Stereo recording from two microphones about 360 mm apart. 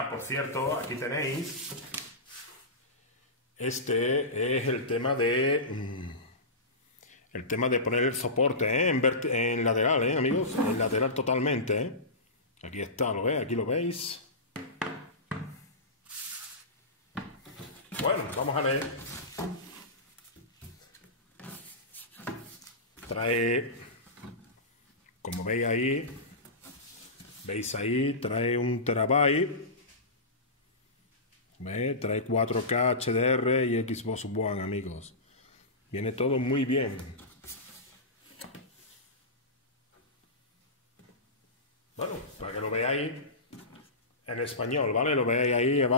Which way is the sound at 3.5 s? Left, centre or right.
Centre.